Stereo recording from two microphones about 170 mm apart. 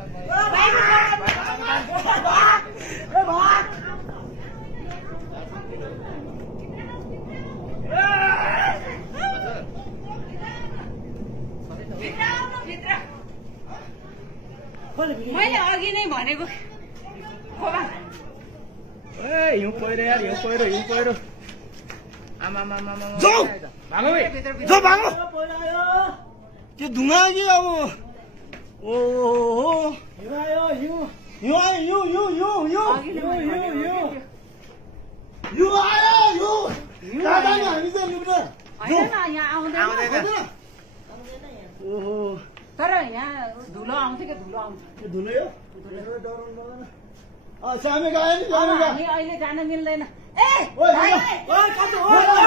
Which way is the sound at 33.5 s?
40° right (ahead or behind).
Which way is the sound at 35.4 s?
35° left (ahead or behind).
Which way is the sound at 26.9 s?
45° left (ahead or behind).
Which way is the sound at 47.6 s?
35° right (ahead or behind).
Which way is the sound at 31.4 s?
45° left (ahead or behind).